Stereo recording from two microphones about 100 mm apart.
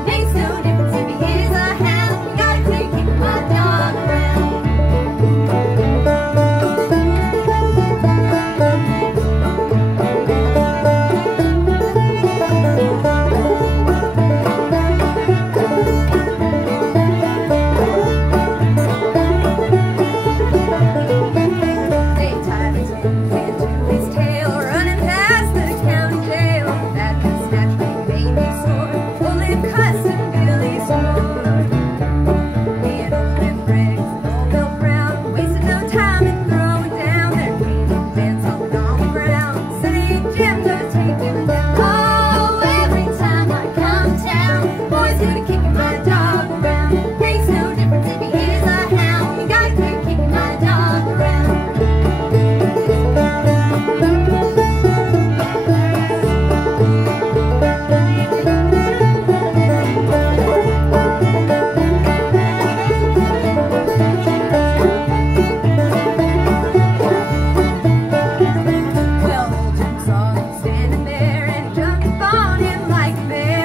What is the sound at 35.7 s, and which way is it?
Music, 15° right (ahead or behind).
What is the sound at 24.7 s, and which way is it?
Music, 15° right (ahead or behind).